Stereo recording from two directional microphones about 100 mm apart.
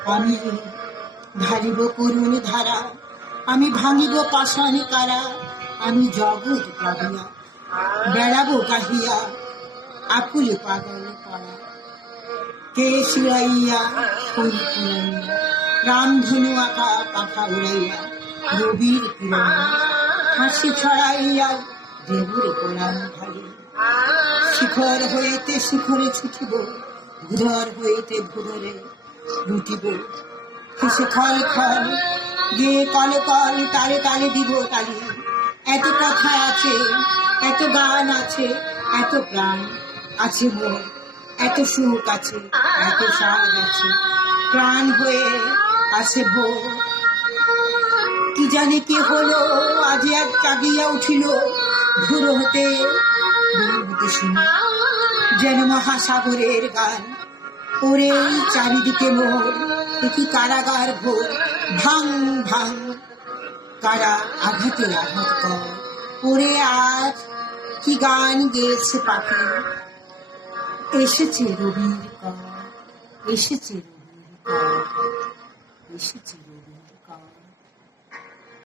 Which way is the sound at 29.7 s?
40° right (ahead or behind).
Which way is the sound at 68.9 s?
35° right (ahead or behind).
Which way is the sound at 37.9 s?
45° right (ahead or behind).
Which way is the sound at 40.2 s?
45° right (ahead or behind).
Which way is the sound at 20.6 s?
50° right (ahead or behind).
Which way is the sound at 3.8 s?
30° right (ahead or behind).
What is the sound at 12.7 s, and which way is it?
Music, 25° right (ahead or behind).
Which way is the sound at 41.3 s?
40° right (ahead or behind).